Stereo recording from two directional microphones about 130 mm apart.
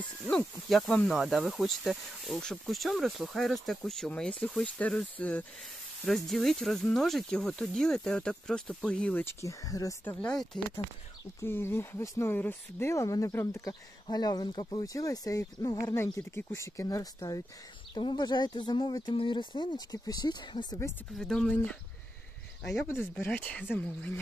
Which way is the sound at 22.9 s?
15° left (ahead or behind).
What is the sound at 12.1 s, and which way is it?
Speech, 20° left (ahead or behind).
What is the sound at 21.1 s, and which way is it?
Speech, 5° left (ahead or behind).